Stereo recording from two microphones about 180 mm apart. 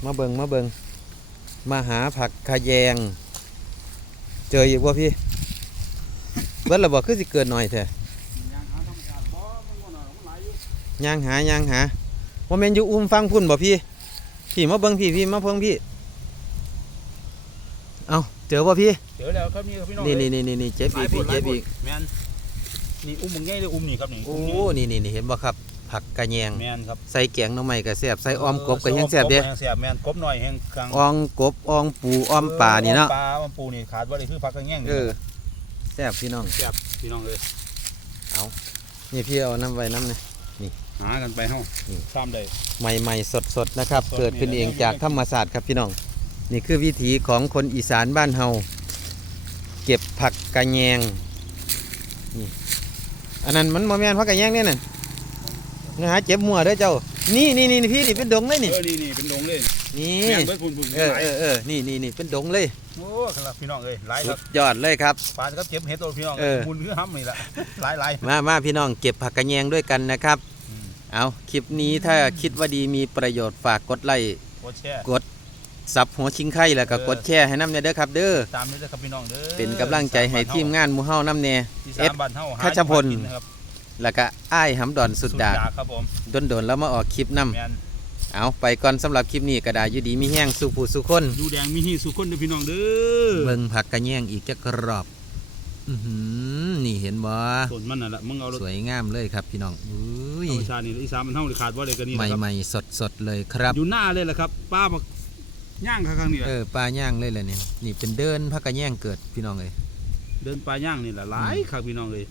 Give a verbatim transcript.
มาเบิงมาเบิงมาหาผักขะแยงเจออีกว่าพี่เบิ้ลระบอกคือสิเกิดหน่อยแท้ย่างหาย่างหาว่าแม่นอยู่อุ้มฟังพุ่นบ่พี่พี่มาเบิงพี่พี่มาเพิ่งพี่เอาเจอบ่พี่เจอแล้วครับนี่ครับพี่น้องนี่นี่นี่นี่เจ็บอีกพี่เจ็บอีกแม่นนี่อุ้มมึงง่ายเลยอุ้มนี่ครับนี่โอ้นี่นี่นี่เห็นบ่ครับผักกระแยงแม่นครับใส่แกงหน่อไม้ก็แซ่บใส่ออมกบก็ยังแซ่บเด้แซ่บแม่นกบหน่อยแห้งกลางอองกบอองปูออมปลานี่เนาะปลาออมปูนี่ขาดว่าเลยคือผักกระแยงเออแซ่บพี่น้องแซ่บพี่น้องเลยเอานี่พี่เอาน้ำไว้น้ำนี่นี่หากันไปเฮาข้ามได้ใหม่ๆสดๆนะครับเกิดขึ้นเองจากธรรมชาติครับพี่น้องนี่คือวิถีของคนอีสานบ้านเฮาเก็บผักกระแยงนี่อันนั้นมันบ่แม่นผักกระแยงเนี่ยน่ะนะฮะเจ็บมัวเด้อเจ้านี่นี่นี่พี่นี่เป็นดงเลยนี่เออนี่นี่เป็นดงเลยนี่เออเออเออนี่นี่นี่เป็นดงเลยโอ้ครับพี่น้องเอ้ยหลายครับยอดเลยครับปลาครับเก็บเห็ดตัวพี่น้องบุญคือห้ำนี่แหละหลายหลายมามาพี่น้องเก็บผักกระแยงด้วยกันนะครับเอาคลิปนี้ถ้าคิดว่าดีมีประโยชน์ฝากกดไลค์กดซับหัวชิงไข่แล้วก็กดแชร์ให้น้ำเด้อครับเด้อตามเด้อครับพี่น้องเด้อเป็นกำลังใจให้ทีมงานหมู่เฮาน้ำแน่เอฟคัชพลแล้วก็อ้ายหำดอนสุดดาโดนโดนแล้วมาออกคลิปน้ำเอาไปก่อนสำหรับคลิปนี้กระดาษอยู่ดีมีแห้งสุผู้สุคนดูแดงมีหีสุคนเด้อพี่น้องเด้อเบิ่งผักกระแยงอีกจะกรอบอือนี่เห็นบ่ส่วนมันน่ะละมึงเอาสวยงามเลยครับพี่น้องอุ้ยธรรมชาตินี่อีสานมันเท่าเลยขาดว่าเลยกันนี่ครับใหม่ๆสดๆเลยครับอยู่หน้าเลยแหละครับป้าบอกย่างข้างนี้เออปลาย่างเลยแหละเนี่ยนี่เป็นเดินผักกระแยงเกิดพี่น้องเลยเดินปลาย่างนี่แหละหลายครับพี่น้องเลย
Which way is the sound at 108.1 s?
5° left (ahead or behind).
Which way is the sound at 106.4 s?
5° left (ahead or behind).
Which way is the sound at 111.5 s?
45° left (ahead or behind).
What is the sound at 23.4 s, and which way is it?
Speech, 20° left (ahead or behind).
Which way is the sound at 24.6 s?
5° left (ahead or behind).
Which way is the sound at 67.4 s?
15° left (ahead or behind).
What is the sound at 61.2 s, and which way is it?
Speech, 5° left (ahead or behind).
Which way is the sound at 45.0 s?
5° left (ahead or behind).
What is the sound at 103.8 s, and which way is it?
Speech, 55° left (ahead or behind).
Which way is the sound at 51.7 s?
70° right (ahead or behind).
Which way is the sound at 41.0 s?
60° left (ahead or behind).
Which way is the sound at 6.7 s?
5° left (ahead or behind).